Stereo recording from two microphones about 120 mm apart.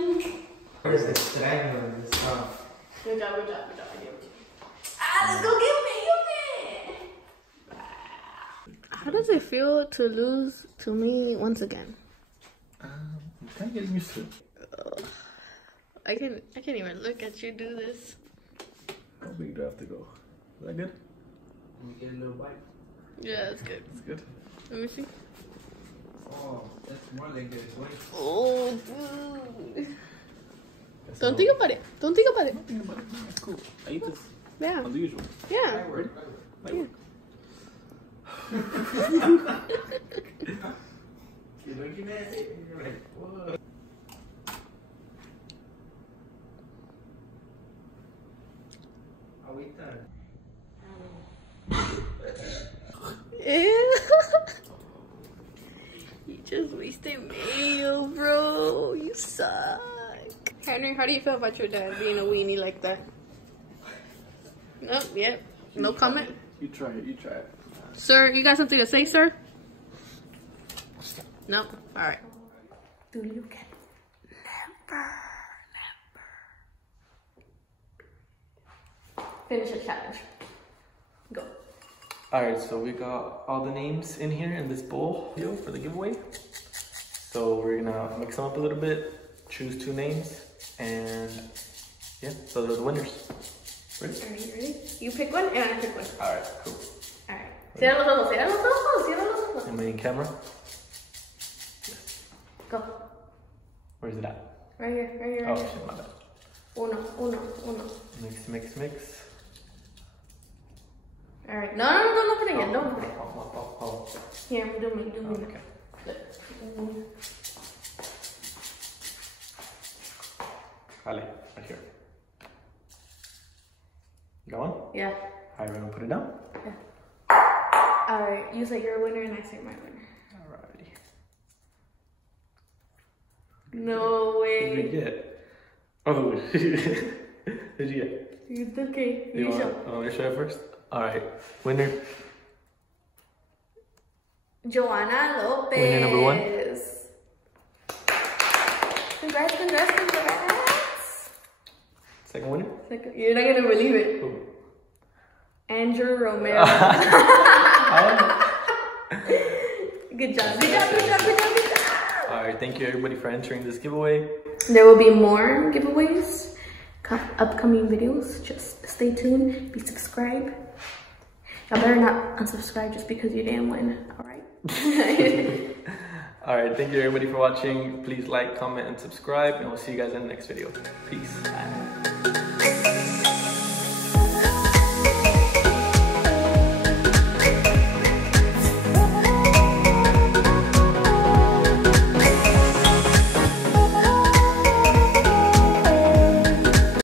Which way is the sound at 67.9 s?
25° right (ahead or behind).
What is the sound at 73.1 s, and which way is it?
Speech, 25° left (ahead or behind).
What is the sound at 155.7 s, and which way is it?
A woman's voice, 25° left (ahead or behind).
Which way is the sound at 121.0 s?
Centre (ahead or behind).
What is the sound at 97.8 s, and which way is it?
A woman's voice, 20° left (ahead or behind).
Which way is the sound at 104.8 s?
25° left (ahead or behind).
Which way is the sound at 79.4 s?
25° left (ahead or behind).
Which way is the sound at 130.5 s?
5° right (ahead or behind).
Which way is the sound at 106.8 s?
25° left (ahead or behind).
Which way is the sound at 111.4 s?
25° left (ahead or behind).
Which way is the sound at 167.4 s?
20° left (ahead or behind).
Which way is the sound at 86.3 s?
25° left (ahead or behind).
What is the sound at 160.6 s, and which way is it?
Speech, 25° left (ahead or behind).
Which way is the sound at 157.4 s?
25° left (ahead or behind).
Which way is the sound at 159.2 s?
25° left (ahead or behind).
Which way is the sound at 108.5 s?
Centre (ahead or behind).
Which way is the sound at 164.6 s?
25° left (ahead or behind).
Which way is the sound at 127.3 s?
15° left (ahead or behind).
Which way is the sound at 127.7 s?
25° left (ahead or behind).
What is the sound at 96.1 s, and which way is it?
Speech, centre (ahead or behind).